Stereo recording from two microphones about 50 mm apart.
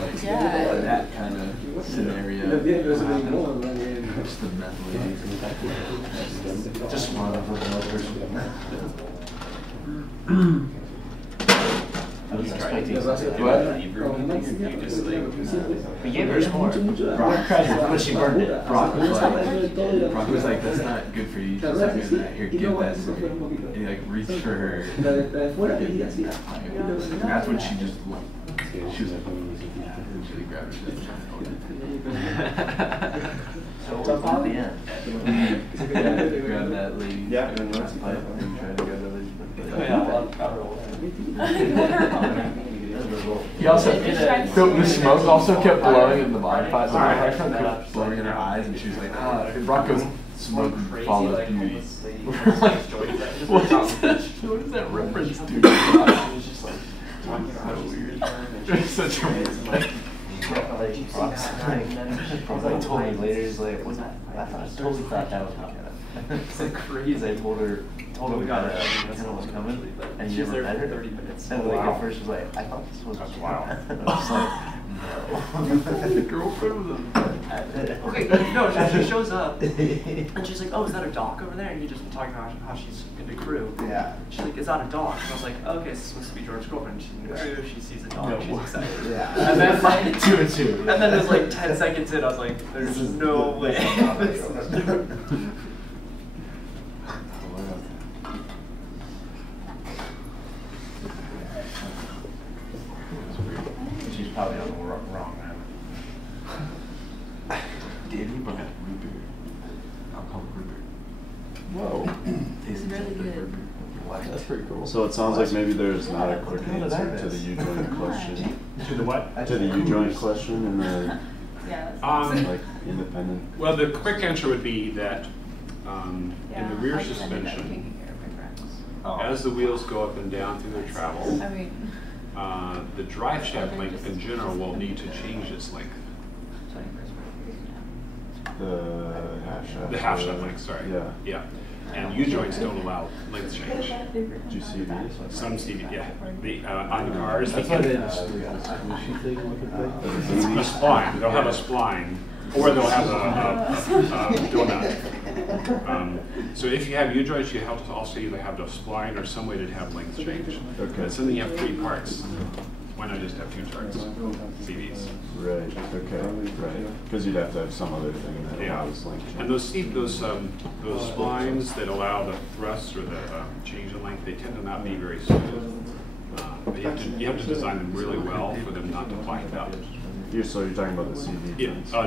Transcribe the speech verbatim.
Yeah. That kind of scenario. Just the methyl. Just one of them. You just like, we gave her more. Brock cried her, but she burned it. Brock was like, Brock was like, that's not good for you. She's not good for that. Here, give that to me. And he like reached for her. And that's when she just, she was like, and she grabbed her. So what's up the end? Grab that lady. Yeah. And let's pipe and try to grab that lady. Oh yeah, a lot of powder away. He also, so the smoke also kept blowing in the bonfire. So I kept blowing in her eyes, and she was like, ah, Rocco's smoke follows beauty. We're like, what is that? What is that reference to? It was just like, talking about how weird. It's such a weird, like, I told me later, he's like, what's that? I thought, I totally thought that was McKenna. It's like crazy. I told her, told her we got it. McKenna was coming, and you never met her. thirty minutes. And like at first she was like, I thought this was wow. And I was like, no. The girlfriend was a... Okay, no, she shows up, and she's like, oh, is that a dock over there? And you just been talking about how she's into crew. Yeah. She's like, it's not a dock. And I was like, oh, okay, this is supposed to be George's girlfriend. She's into crew, she sees a dock, no. She's excited. Yeah. And then like, two and two. And then it was like ten seconds in, I was like, there's no way. She's probably on the wrong one. Davey brought root beer. Alcoholic root beer. Whoa. Tastes really good. That's pretty cool. So it sounds like maybe there's not a quick answer to the U-joint question. To the what? To the U-joint question and the yeah, um, like independent. Well, the quick answer would be that um, yeah, in the rear suspension, oh. as the wheels go up and down through their travel, I mean, uh, the drive shaft length in general will need to change its length. The half shaft. The half shaft length, sorry. Yeah. Yeah. And U-joints don't allow length change. Do you see these? Some C V, yeah. The, uh, on cars, that's why they have a squishy thing with the thing. A spline. They'll have a spline, or they'll have a, a, a, a door mount. Um, so if you have U-joints, you have to also either have a spline or some way to have length change. Okay. It's something you have three parts. Why not just have two charts? C Vs. Right. Okay. Right. Because you'd have to have some other thing that yeah. allows length change. And those those um, those splines that allow the thrust or the uh, change in length, they tend to not be very smooth. Uh, but you have to you have to design them really well for them not to flank out. You're so you're talking about the C V. Yeah. Uh,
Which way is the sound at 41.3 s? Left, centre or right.
Centre.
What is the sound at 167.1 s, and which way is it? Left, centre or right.
A man's voice, centre.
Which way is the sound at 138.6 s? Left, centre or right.
Centre.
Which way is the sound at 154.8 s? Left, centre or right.
Centre.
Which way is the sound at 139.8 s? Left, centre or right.
Centre.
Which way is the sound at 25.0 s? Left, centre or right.
Right.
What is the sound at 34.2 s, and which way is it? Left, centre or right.
Speech, centre.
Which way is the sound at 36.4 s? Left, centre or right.
Centre.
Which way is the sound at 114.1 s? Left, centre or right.
Centre.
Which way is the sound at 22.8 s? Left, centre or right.
Centre.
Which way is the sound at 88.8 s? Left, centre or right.
Centre.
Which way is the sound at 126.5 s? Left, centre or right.
Centre.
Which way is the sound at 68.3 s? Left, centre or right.
Centre.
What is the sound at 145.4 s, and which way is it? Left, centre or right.
A man's voice, centre.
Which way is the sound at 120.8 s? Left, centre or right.
Centre.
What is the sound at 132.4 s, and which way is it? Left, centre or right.
A man's voice, centre.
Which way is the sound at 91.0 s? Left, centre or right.
Centre.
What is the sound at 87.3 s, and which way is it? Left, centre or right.
A man's voice, centre.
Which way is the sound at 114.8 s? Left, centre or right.
Centre.